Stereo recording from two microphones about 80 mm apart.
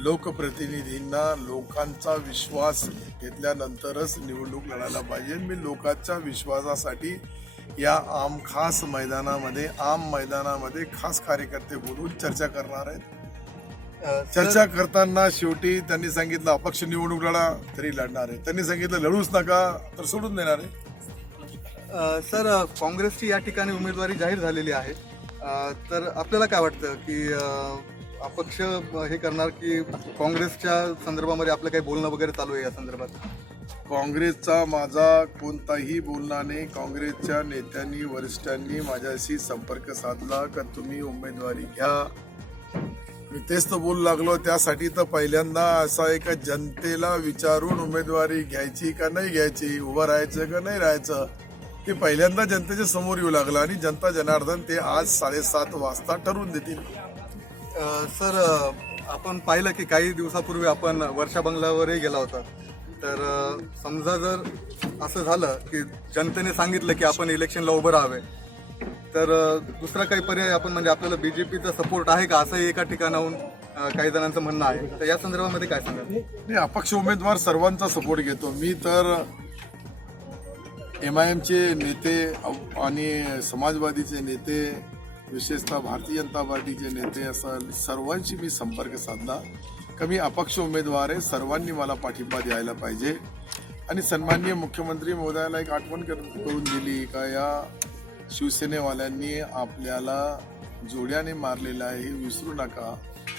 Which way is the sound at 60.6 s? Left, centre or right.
Left.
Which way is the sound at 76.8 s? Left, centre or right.
Centre.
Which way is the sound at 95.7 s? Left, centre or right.
Centre.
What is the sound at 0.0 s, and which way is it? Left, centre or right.
A man's voice, centre.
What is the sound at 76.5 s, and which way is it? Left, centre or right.
Speech, right.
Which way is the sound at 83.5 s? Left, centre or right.
Centre.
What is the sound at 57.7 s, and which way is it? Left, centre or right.
Music, left.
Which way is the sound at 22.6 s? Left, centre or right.
Centre.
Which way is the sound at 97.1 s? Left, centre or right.
Centre.